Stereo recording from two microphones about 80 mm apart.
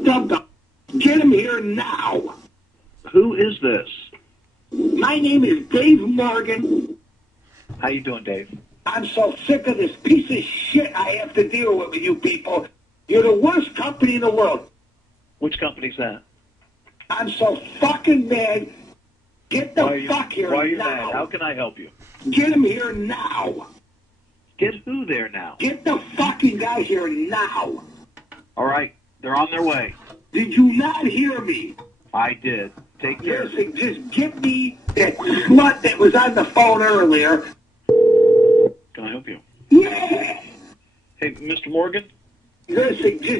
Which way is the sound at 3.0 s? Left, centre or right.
Left.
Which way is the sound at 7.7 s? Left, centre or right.
Left.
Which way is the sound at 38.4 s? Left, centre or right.
Left.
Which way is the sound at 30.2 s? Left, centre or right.
Left.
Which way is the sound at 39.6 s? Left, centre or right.
Left.